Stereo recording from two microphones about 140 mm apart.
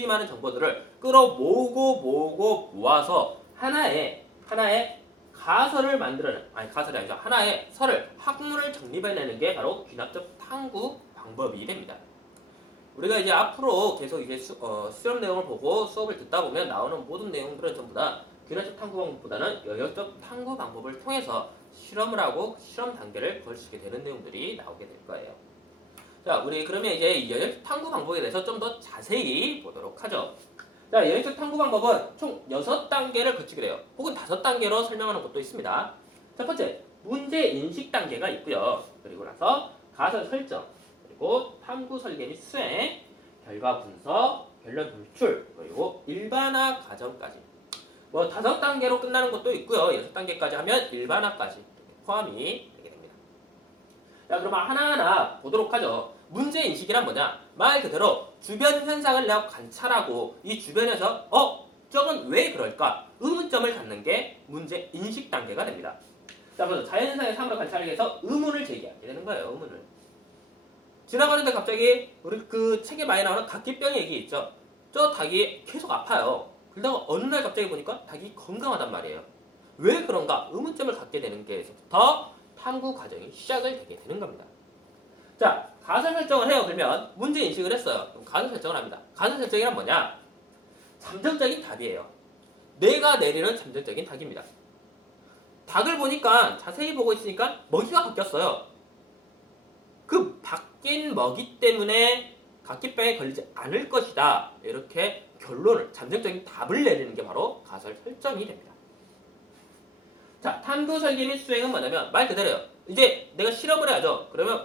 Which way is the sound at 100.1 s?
20° right (ahead or behind).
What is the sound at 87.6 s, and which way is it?
Speech, 30° right (ahead or behind).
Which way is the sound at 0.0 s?
20° right (ahead or behind).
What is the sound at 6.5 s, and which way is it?
Speech, 20° right (ahead or behind).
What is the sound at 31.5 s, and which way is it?
Speech, 20° right (ahead or behind).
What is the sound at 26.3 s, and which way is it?
Speech, 30° right (ahead or behind).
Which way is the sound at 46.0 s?
25° right (ahead or behind).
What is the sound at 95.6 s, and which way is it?
Speech, 20° right (ahead or behind).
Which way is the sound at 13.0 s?
30° right (ahead or behind).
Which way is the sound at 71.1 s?
20° right (ahead or behind).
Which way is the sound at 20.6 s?
25° right (ahead or behind).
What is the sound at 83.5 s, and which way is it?
Speech, 35° right (ahead or behind).